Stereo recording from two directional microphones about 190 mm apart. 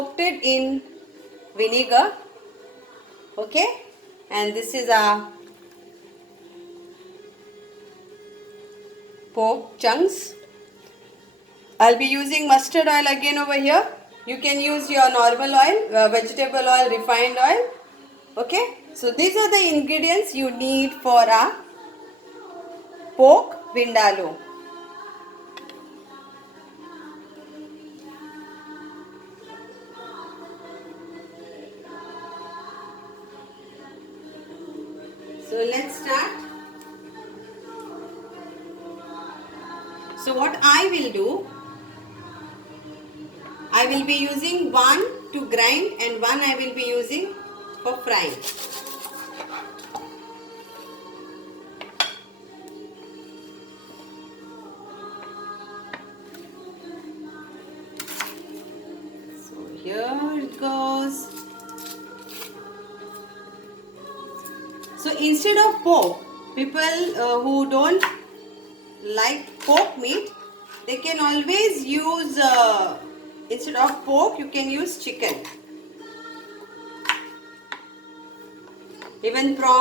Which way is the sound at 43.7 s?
40° right (ahead or behind).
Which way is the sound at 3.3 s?
15° right (ahead or behind).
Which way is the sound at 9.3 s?
Centre (ahead or behind).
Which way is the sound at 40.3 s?
45° right (ahead or behind).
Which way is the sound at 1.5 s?
15° right (ahead or behind).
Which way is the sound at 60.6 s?
35° right (ahead or behind).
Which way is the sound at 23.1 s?
10° right (ahead or behind).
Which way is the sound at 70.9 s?
35° right (ahead or behind).